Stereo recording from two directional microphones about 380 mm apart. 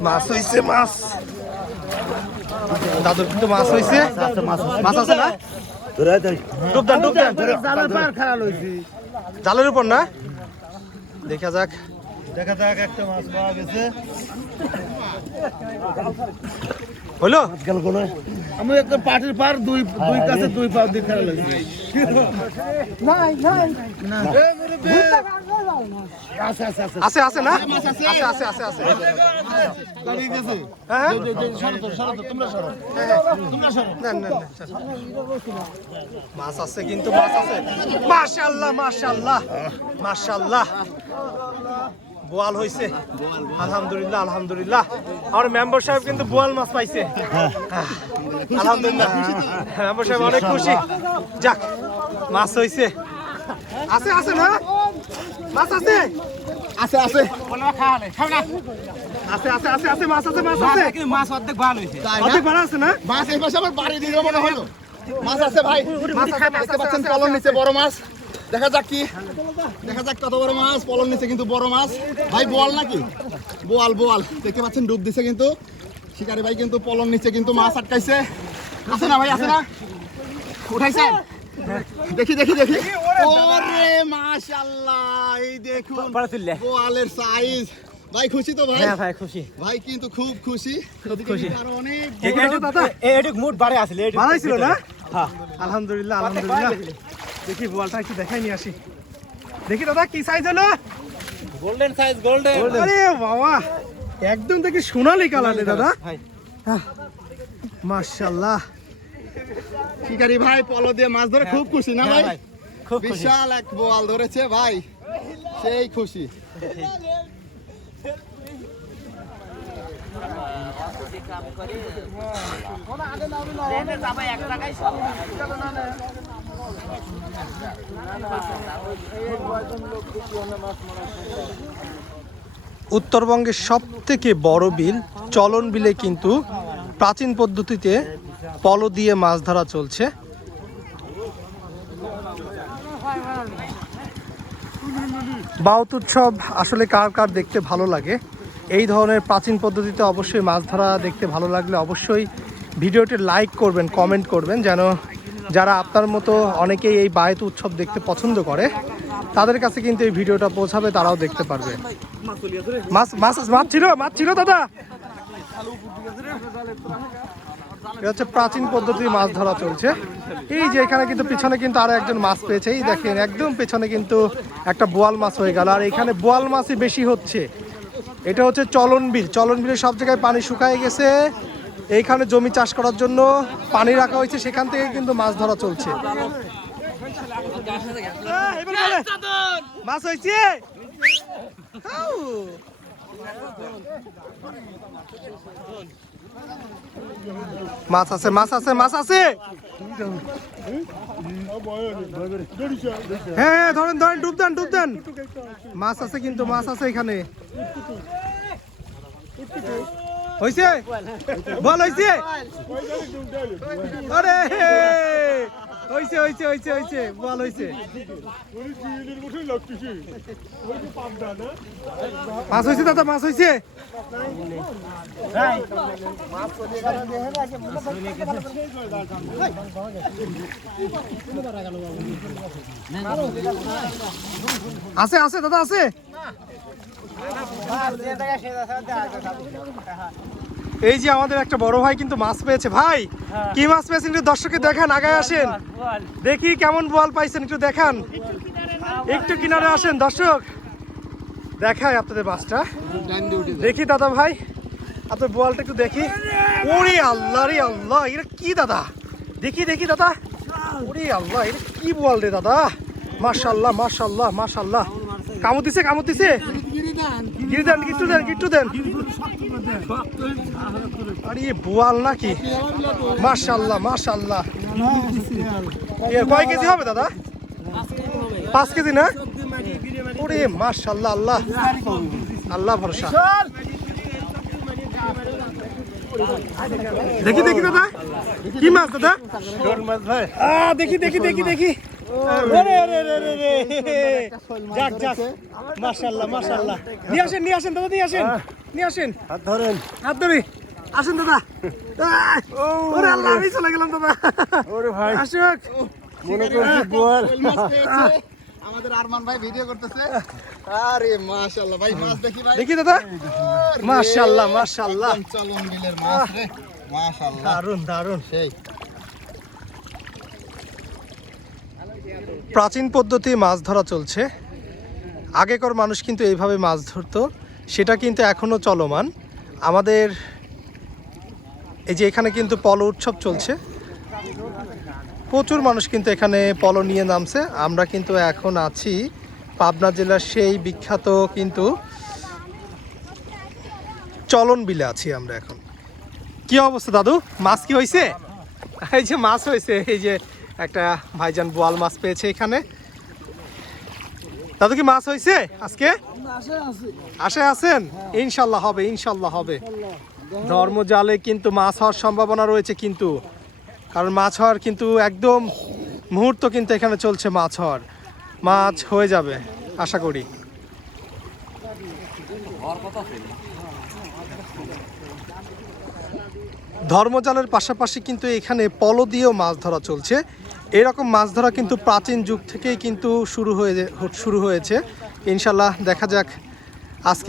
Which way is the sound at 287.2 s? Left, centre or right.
Centre.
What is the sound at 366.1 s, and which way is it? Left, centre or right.
Speech, centre.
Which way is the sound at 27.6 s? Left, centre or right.
Centre.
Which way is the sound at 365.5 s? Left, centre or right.
Right.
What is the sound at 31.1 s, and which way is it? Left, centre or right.
A man's voice, centre.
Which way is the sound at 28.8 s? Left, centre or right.
Right.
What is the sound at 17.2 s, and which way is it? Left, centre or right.
A man's voice, centre.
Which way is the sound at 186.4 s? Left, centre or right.
Centre.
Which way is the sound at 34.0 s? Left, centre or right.
Centre.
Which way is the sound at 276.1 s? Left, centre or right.
Centre.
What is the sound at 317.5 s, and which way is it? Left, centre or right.
Speech, centre.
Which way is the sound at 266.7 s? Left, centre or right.
Centre.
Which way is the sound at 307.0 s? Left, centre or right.
Centre.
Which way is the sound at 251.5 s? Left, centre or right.
Centre.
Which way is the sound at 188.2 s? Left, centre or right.
Centre.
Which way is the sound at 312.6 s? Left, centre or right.
Centre.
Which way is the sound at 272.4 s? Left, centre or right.
Centre.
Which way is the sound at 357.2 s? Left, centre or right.
Centre.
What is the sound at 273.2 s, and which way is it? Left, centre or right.
Speech, centre.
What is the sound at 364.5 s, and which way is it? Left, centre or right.
Speech, centre.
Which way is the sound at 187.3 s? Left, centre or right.
Centre.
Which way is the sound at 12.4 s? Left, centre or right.
Right.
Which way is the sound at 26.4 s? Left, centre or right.
Centre.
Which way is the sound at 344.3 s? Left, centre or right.
Centre.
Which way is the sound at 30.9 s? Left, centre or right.
Centre.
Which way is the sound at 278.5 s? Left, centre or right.
Centre.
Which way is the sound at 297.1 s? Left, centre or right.
Centre.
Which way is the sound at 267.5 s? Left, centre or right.
Centre.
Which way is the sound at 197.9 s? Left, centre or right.
Centre.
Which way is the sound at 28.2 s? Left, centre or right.
Centre.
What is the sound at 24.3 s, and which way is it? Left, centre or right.
A man's voice, right.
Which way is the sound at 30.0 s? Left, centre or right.
Centre.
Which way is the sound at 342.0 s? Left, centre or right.
Centre.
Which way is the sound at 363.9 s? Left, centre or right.
Centre.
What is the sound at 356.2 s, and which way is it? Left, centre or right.
Speech, centre.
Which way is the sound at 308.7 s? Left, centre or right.
Centre.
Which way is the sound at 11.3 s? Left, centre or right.
Centre.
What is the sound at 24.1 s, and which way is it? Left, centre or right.
A man's voice, centre.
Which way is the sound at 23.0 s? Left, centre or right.
Centre.